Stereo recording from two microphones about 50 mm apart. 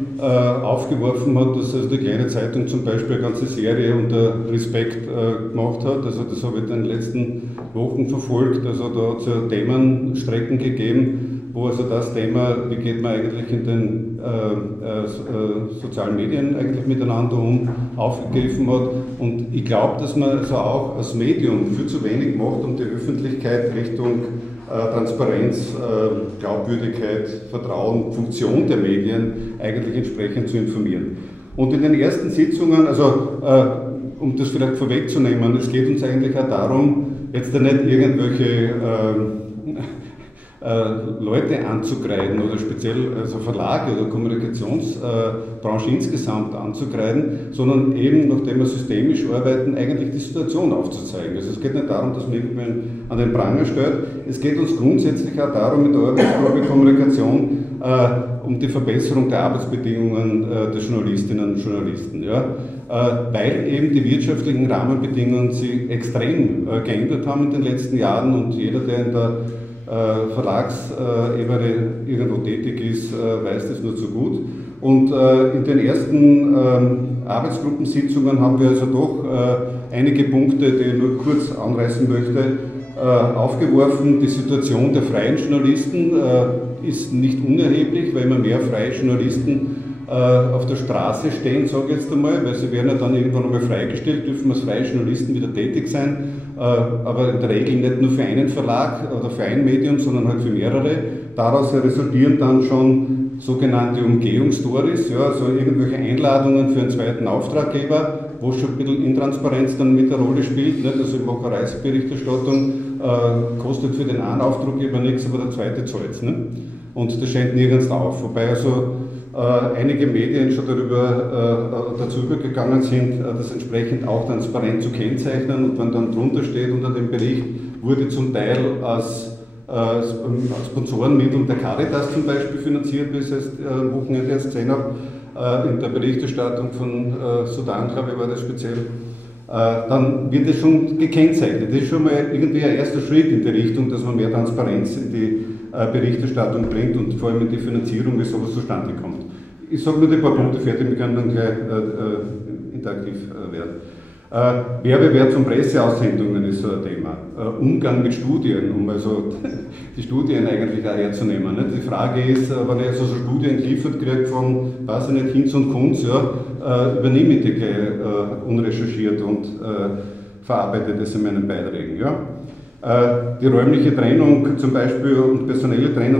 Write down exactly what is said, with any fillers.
äh, aufgeworfen hat, dass also die kleine Zeitung zum Beispiel eine ganze Serie unter Respekt äh, gemacht hat. Also das habe ich in den letzten Wochen verfolgt. Also da hat es ja Themenstrecken gegeben, wo also das Thema, wie geht man eigentlich in den äh, äh, sozialen Medien eigentlich miteinander um, aufgegriffen hat. Und ich glaube, dass man also auch als Medium viel zu wenig macht, um die Öffentlichkeit Richtung äh, Transparenz, äh, Glaubwürdigkeit, Vertrauen, Funktion der Medien eigentlich entsprechend zu informieren. Und in den ersten Sitzungen, also äh, um das vielleicht vorwegzunehmen, es geht uns eigentlich auch darum, jetzt da nicht irgendwelche äh, äh, Leute anzukreiden oder speziell also Verlage oder Kommunikationsbranche äh, insgesamt anzukreiden, sondern eben, nachdem wir systemisch arbeiten, eigentlich die Situation aufzuzeigen. Also es geht nicht darum, dass man irgendwen an den Pranger stellt, es geht uns grundsätzlich auch darum, mit der Arbeitsgruppe Kommunikation äh, um die Verbesserung der Arbeitsbedingungen äh, der Journalistinnen und Journalisten. Ja? Äh, weil eben die wirtschaftlichen Rahmenbedingungen sich extrem äh, geändert haben in den letzten Jahren und jeder, der in der äh, Verlagsebene äh, irgendwo tätig ist, äh, weiß das nur zu gut. Und äh, in den ersten äh, Arbeitsgruppensitzungen haben wir also doch äh, einige Punkte, die ich nur kurz anreißen möchte, äh, aufgeworfen. Die Situation der freien Journalisten äh, ist nicht unerheblich, weil immer mehr freie Journalisten äh, auf der Straße stehen, sage ich jetzt einmal, weil sie werden ja dann irgendwann einmal freigestellt, dürfen als freie Journalisten wieder tätig sein, äh, aber in der Regel nicht nur für einen Verlag oder für ein Medium, sondern halt für mehrere. Daraus resultieren dann schon sogenannte Umgehungsstories, ja, also irgendwelche Einladungen für einen zweiten Auftraggeber, wo schon ein bisschen Intransparenz dann mit der Rolle spielt. Nicht? Also ich mache eine Reiseberichterstattung, äh, kostet für den einen Auftraggeber nichts, aber der zweite zahlt es. Und das scheint nirgends auf. Wobei also äh, einige Medien schon darüber, äh, dazu übergegangen sind, äh, das entsprechend auch transparent zu kennzeichnen. Und wenn dann drunter steht unter dem Bericht, wurde zum Teil als äh, Sponsorenmittel der Caritas zum Beispiel finanziert, wie ich es äh, am Wochenende erst gesehen habe, äh, in der Berichterstattung von äh, Sudan, glaube ich, war das speziell. Dann wird es schon gekennzeichnet. Das ist schon mal irgendwie ein erster Schritt in die Richtung, dass man mehr Transparenz in die Berichterstattung bringt und vor allem in die Finanzierung, wie sowas zustande kommt. Ich sage nur die paar Punkte fertig, wir können dann gleich äh, interaktiv äh, werden. Äh, Werbewert von Presseaussendungen ist so ein Thema. Äh, Umgang mit Studien, um also die Studien eigentlich auch herzunehmen. Ne? Die Frage ist, äh, wenn ich also so Studien geliefert kriege von, weiß ich nicht, Hinz und Kunz, ja, äh, übernehme ich die gleich äh, unrecherchiert und äh, verarbeite das in meinen Beiträgen. Ja? Äh, die räumliche Trennung zum Beispiel und personelle Trennung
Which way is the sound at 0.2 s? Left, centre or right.
Right.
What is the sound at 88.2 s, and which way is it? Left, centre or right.
A man's voice, right.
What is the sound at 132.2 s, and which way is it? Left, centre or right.
A man's voice, right.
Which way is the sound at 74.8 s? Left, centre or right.
Right.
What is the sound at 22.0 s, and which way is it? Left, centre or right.
A man's voice, right.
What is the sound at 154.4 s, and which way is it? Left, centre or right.
A man's voice, right.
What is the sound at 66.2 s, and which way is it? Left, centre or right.
A man's voice, right.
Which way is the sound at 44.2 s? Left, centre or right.
Right.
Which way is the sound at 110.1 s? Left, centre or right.
Right.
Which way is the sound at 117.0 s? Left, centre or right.
Right.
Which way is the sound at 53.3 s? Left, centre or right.
Right.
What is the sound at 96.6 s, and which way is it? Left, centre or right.
A man's voice, right.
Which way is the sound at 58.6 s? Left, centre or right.
Right.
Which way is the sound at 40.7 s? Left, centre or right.
Right.